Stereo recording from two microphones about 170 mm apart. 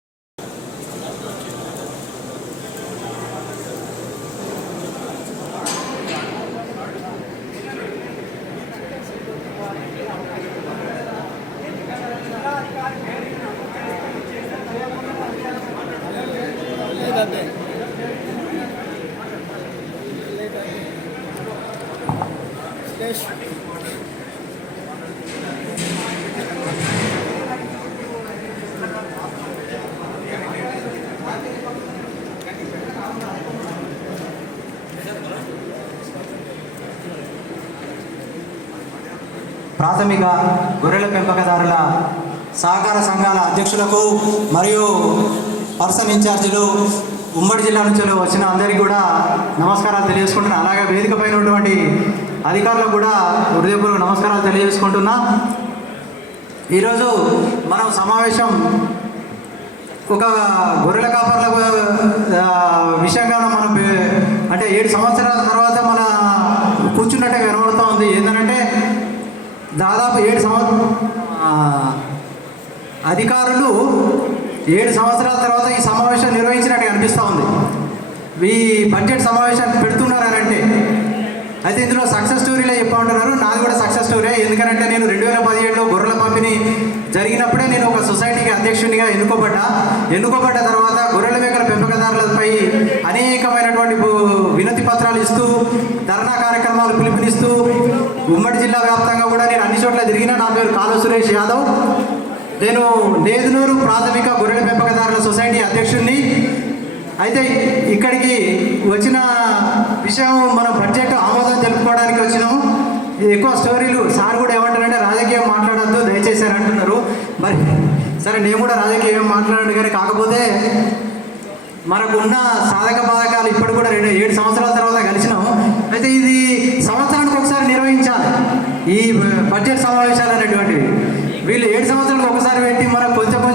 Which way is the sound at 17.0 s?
75° right (ahead or behind).